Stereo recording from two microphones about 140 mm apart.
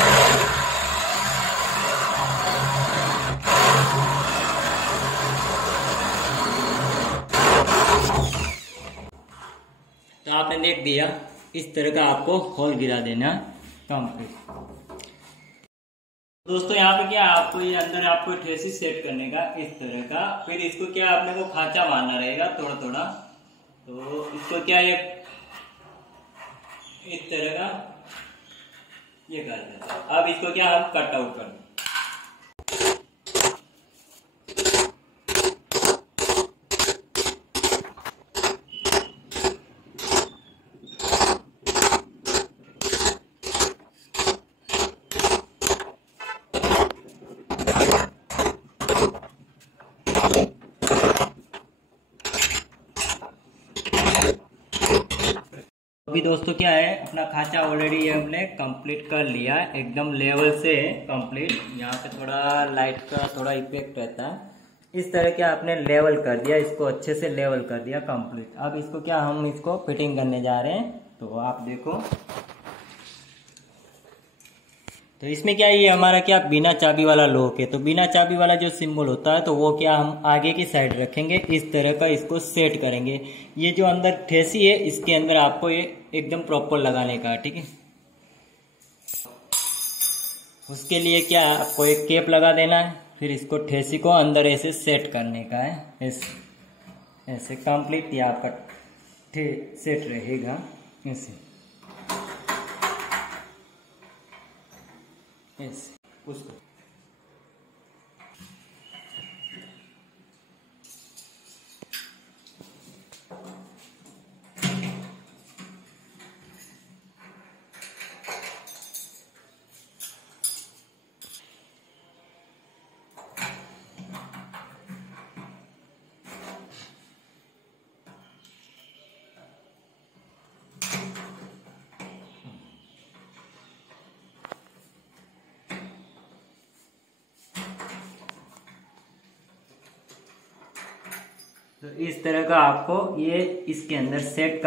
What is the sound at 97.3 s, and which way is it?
Speech, 70° left (ahead or behind).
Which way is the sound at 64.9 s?
20° left (ahead or behind).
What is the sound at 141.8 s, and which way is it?
A man's voice, centre (ahead or behind).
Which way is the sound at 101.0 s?
65° left (ahead or behind).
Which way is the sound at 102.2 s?
Centre (ahead or behind).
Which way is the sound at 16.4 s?
50° left (ahead or behind).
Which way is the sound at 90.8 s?
55° left (ahead or behind).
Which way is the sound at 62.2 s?
60° left (ahead or behind).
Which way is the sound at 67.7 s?
15° left (ahead or behind).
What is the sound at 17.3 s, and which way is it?
Speech, 30° left (ahead or behind).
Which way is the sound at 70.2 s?
50° left (ahead or behind).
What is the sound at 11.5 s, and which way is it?
A man's voice, 90° left.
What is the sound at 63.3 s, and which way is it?
A man's voice, 50° left (ahead or behind).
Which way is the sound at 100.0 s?
50° left (ahead or behind).